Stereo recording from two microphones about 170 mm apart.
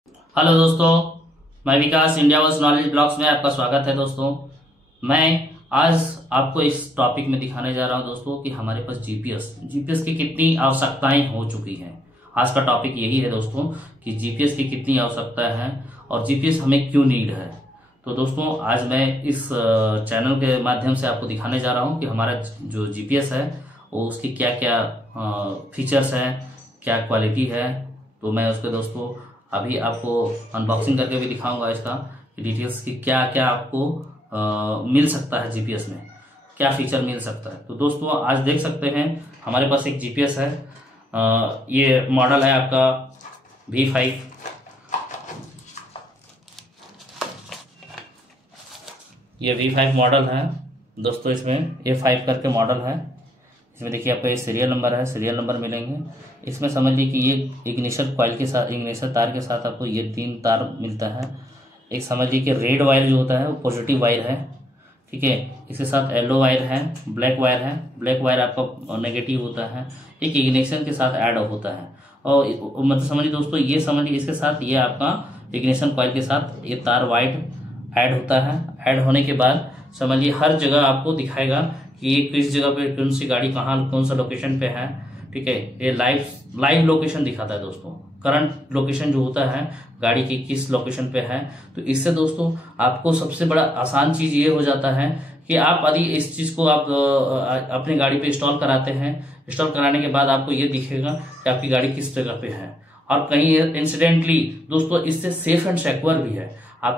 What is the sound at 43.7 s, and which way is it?
Speech, 10° right (ahead or behind).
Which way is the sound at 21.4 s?
10° right (ahead or behind).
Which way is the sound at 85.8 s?
5° right (ahead or behind).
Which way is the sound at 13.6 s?
10° right (ahead or behind).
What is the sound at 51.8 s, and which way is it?
Speech, 20° right (ahead or behind).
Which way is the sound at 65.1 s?
10° right (ahead or behind).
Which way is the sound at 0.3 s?
5° right (ahead or behind).